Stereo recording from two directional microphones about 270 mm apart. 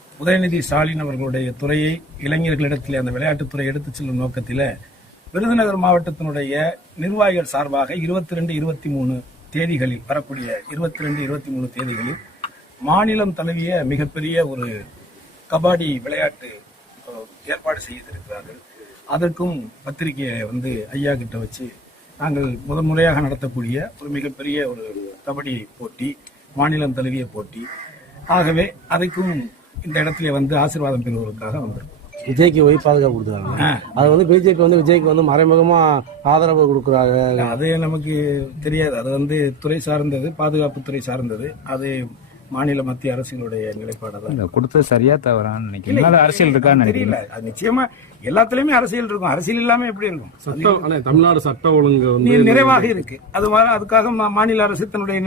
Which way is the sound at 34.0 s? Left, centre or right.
Centre.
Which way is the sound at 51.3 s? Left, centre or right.
Right.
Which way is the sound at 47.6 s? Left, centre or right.
Centre.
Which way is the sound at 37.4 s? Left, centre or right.
Centre.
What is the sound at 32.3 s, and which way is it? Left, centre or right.
Speech, centre.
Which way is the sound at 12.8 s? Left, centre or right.
Centre.